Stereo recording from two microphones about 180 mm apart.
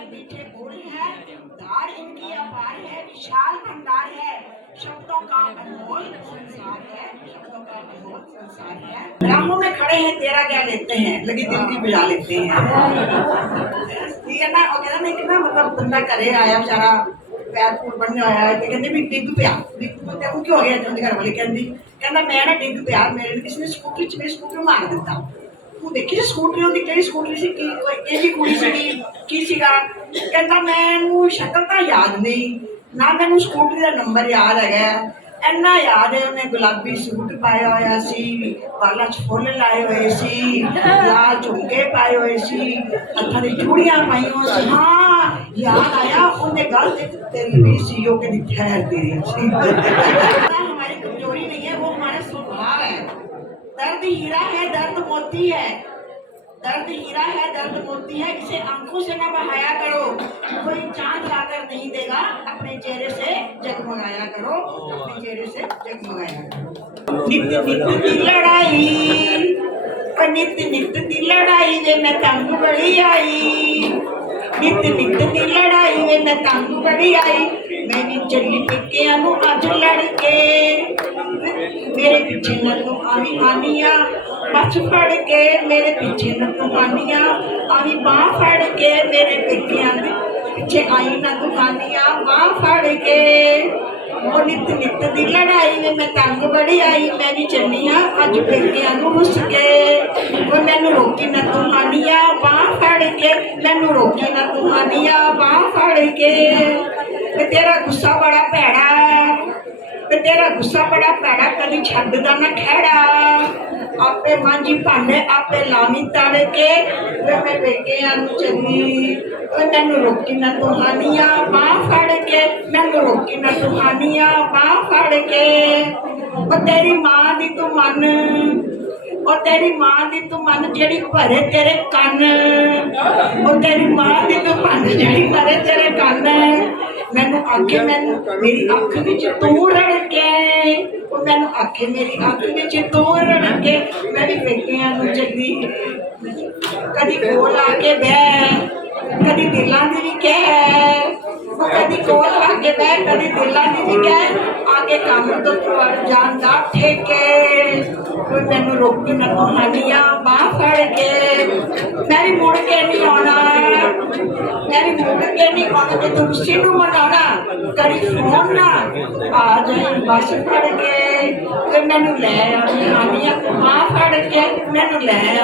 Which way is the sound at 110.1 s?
35° right (ahead or behind).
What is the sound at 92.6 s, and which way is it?
Speech, 35° right (ahead or behind).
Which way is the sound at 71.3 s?
35° right (ahead or behind).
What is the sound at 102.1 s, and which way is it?
Speech, 35° right (ahead or behind).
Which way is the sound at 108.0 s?
35° right (ahead or behind).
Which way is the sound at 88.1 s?
35° right (ahead or behind).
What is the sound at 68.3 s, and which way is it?
A woman's voice, 40° right (ahead or behind).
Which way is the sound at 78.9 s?
35° right (ahead or behind).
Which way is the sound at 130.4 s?
35° right (ahead or behind).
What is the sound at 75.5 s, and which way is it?
A woman's voice, 35° right (ahead or behind).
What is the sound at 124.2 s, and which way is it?
A woman's voice, 40° right (ahead or behind).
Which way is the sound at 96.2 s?
35° right (ahead or behind).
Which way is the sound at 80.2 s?
50° right (ahead or behind).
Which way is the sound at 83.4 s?
35° right (ahead or behind).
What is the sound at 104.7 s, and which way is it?
Speech, 35° right (ahead or behind).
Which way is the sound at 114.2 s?
35° right (ahead or behind).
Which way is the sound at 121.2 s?
35° right (ahead or behind).